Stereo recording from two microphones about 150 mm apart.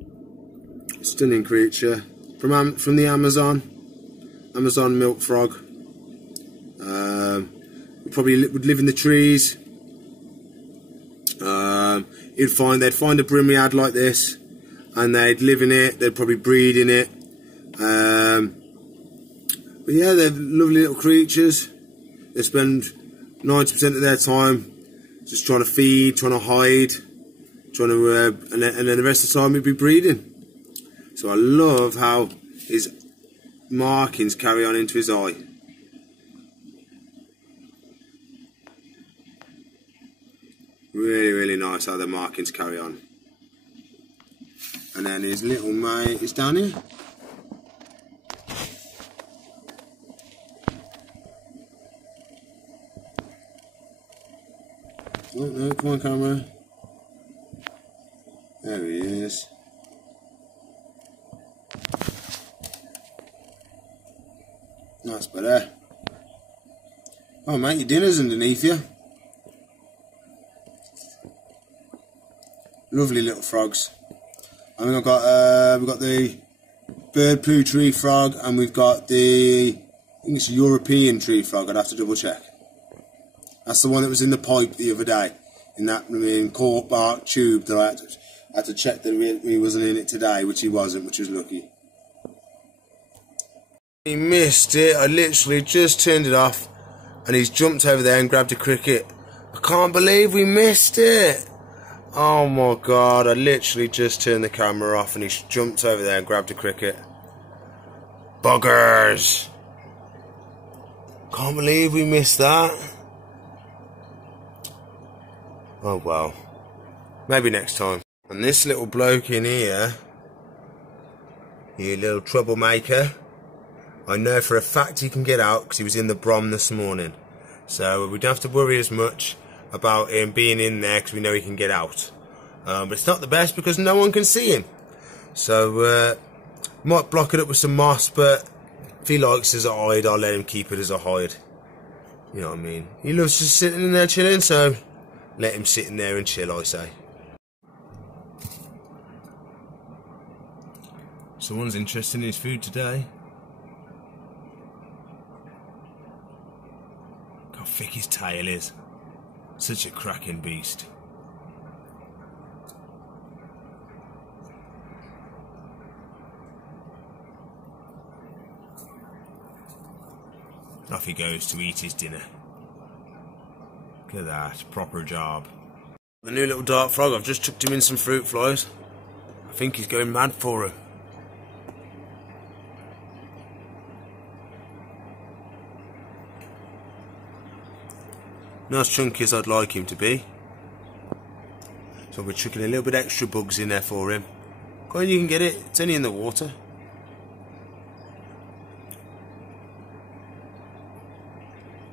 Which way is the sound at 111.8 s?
55° right (ahead or behind).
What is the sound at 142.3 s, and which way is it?
Speech, 15° left (ahead or behind).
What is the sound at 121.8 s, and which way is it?
A man's voice, 20° left (ahead or behind).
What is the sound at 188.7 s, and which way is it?
Speech, 10° left (ahead or behind).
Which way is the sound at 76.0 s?
10° left (ahead or behind).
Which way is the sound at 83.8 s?
25° left (ahead or behind).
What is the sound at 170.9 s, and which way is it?
Speech, 50° left (ahead or behind).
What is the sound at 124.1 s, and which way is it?
A man's voice, 20° left (ahead or behind).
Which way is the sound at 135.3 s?
15° left (ahead or behind).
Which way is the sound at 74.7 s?
20° left (ahead or behind).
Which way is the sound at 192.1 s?
10° left (ahead or behind).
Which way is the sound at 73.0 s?
15° left (ahead or behind).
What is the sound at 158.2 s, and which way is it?
Speech, 45° left (ahead or behind).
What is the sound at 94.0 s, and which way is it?
Speech, 30° left (ahead or behind).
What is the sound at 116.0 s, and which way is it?
Speech, 45° right (ahead or behind).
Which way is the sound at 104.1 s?
25° left (ahead or behind).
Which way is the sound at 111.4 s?
55° right (ahead or behind).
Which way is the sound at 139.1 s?
25° left (ahead or behind).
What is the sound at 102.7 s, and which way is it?
Speech, 25° left (ahead or behind).